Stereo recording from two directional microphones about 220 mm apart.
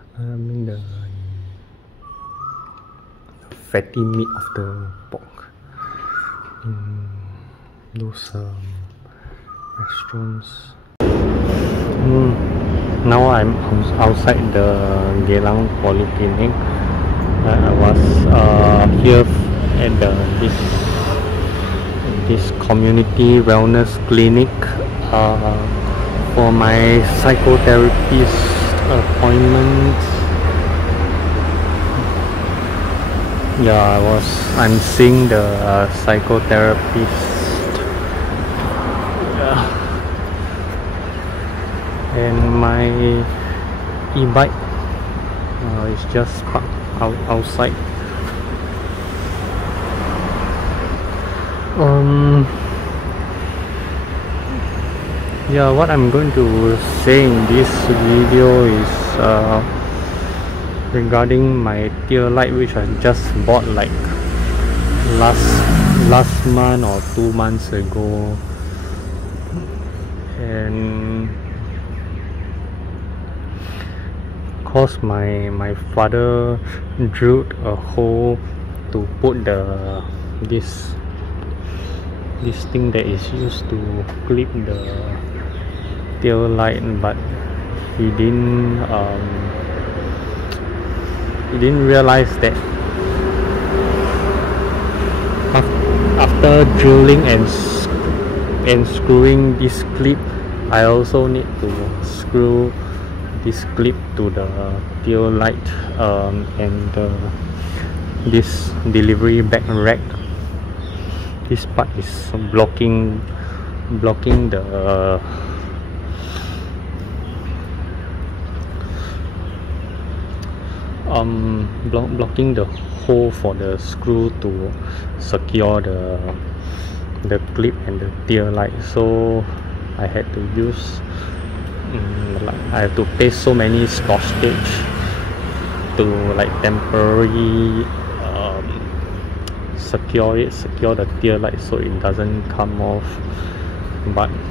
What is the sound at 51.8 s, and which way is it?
Mantra, 15° left (ahead or behind).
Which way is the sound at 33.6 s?
25° left (ahead or behind).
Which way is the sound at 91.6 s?
15° left (ahead or behind).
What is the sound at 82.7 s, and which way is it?
Speech, 25° left (ahead or behind).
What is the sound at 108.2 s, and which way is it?
Speech, 10° left (ahead or behind).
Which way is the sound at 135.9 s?
25° left (ahead or behind).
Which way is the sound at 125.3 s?
25° left (ahead or behind).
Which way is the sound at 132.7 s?
20° left (ahead or behind).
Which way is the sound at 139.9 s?
25° left (ahead or behind).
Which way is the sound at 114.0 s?
20° left (ahead or behind).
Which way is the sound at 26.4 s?
15° left (ahead or behind).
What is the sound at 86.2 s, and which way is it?
Speech, 10° left (ahead or behind).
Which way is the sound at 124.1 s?
25° left (ahead or behind).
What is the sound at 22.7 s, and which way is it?
Speech, 20° left (ahead or behind).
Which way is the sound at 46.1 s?
10° left (ahead or behind).